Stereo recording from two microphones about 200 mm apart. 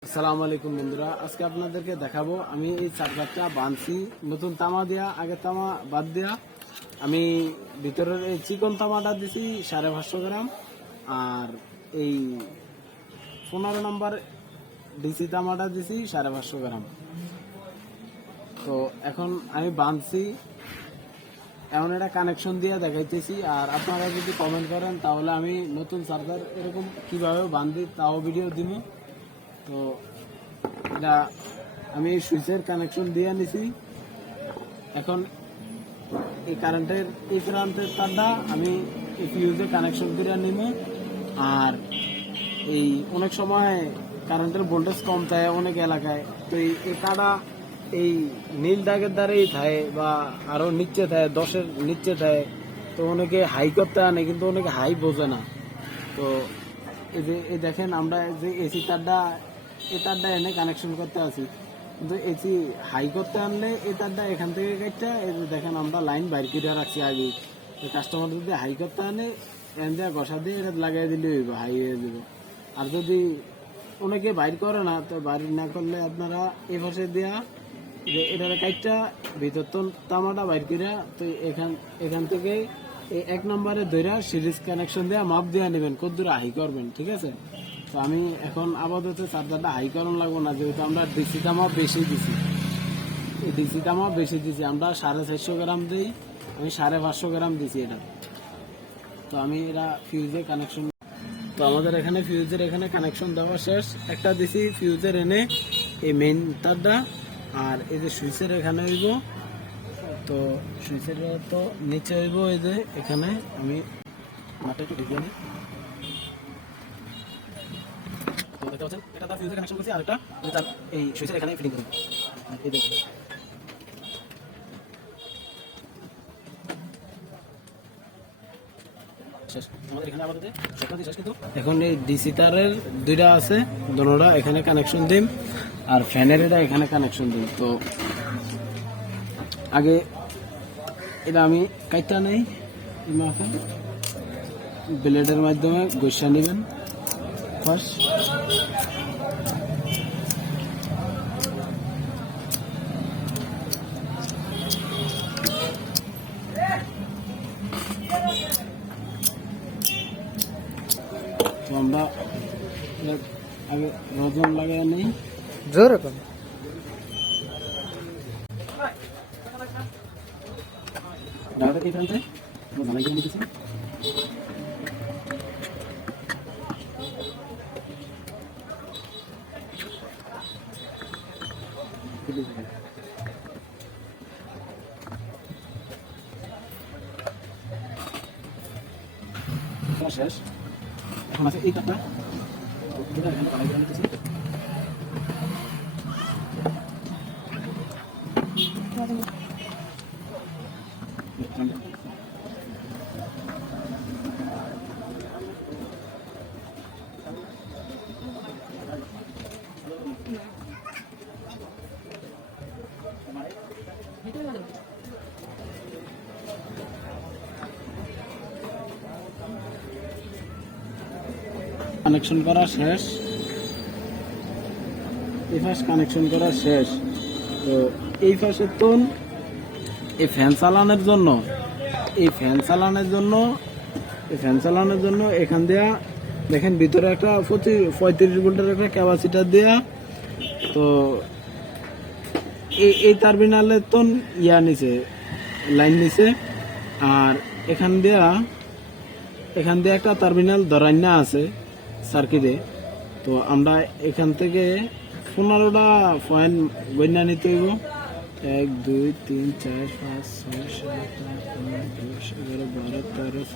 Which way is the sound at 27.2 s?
25° left (ahead or behind).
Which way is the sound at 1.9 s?
20° left (ahead or behind).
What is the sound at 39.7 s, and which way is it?
Speech, 30° left (ahead or behind).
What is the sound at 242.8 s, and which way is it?
Speech, 30° left (ahead or behind).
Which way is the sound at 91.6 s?
25° left (ahead or behind).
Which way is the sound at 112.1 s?
55° left (ahead or behind).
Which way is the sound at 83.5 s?
20° left (ahead or behind).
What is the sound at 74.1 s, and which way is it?
Speech, 20° left (ahead or behind).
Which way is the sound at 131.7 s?
50° left (ahead or behind).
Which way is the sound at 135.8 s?
40° left (ahead or behind).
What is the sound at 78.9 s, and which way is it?
Speech, 15° left (ahead or behind).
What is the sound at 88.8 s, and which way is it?
Speech, 25° left (ahead or behind).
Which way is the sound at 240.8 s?
35° left (ahead or behind).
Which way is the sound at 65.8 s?
20° left (ahead or behind).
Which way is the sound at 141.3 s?
25° left (ahead or behind).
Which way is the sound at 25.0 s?
25° left (ahead or behind).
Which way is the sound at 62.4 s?
20° left (ahead or behind).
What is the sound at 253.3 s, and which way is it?
Speech, 35° left (ahead or behind).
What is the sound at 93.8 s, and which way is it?
Speech, 25° left (ahead or behind).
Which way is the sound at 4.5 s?
20° left (ahead or behind).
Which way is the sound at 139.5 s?
25° left (ahead or behind).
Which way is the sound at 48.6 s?
Centre (ahead or behind).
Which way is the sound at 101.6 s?
60° left (ahead or behind).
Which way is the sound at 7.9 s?
15° left (ahead or behind).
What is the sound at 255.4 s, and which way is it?
Speech, 35° left (ahead or behind).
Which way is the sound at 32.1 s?
20° left (ahead or behind).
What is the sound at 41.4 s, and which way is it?
Speech, 25° left (ahead or behind).